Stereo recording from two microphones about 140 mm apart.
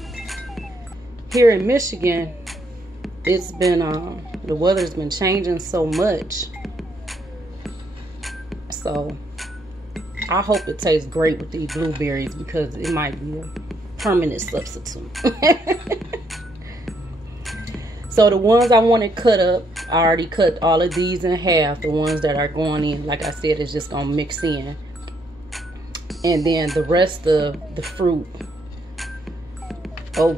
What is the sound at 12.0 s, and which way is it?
A woman's voice, 20° right (ahead or behind).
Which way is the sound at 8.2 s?
Centre (ahead or behind).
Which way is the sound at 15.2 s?
25° right (ahead or behind).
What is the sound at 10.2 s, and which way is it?
A woman's voice, 25° right (ahead or behind).